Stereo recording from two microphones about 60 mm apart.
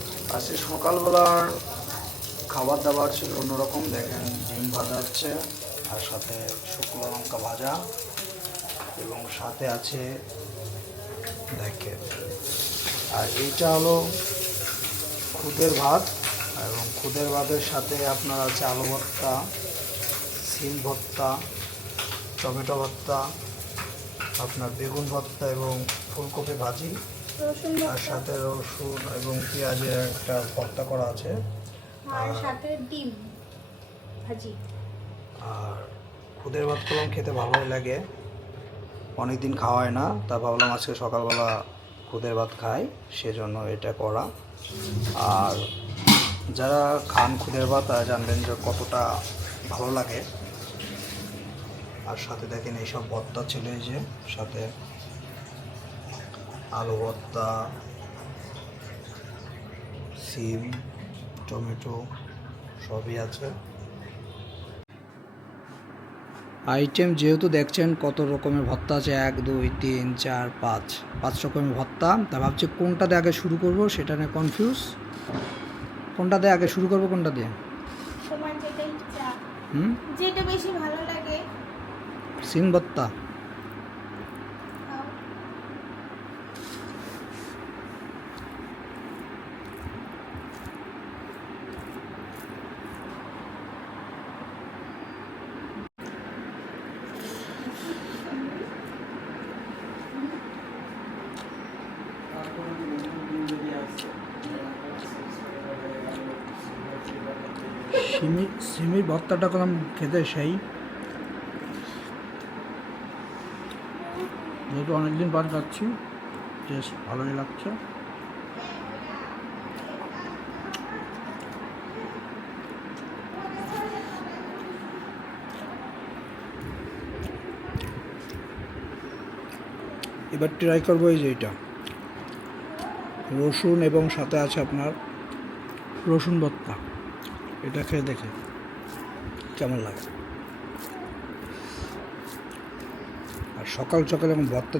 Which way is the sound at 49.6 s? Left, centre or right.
Centre.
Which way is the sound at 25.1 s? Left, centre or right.
Centre.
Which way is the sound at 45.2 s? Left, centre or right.
Centre.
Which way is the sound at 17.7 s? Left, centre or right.
Left.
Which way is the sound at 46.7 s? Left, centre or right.
Centre.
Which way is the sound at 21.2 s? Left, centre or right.
Left.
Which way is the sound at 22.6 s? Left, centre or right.
Centre.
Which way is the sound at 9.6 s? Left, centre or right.
Centre.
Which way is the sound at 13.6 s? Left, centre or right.
Left.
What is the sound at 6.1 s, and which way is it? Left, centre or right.
Water tap, left.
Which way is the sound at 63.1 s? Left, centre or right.
Centre.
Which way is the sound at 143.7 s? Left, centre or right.
Centre.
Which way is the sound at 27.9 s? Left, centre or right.
Centre.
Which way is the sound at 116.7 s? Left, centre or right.
Centre.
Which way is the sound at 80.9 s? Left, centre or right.
Left.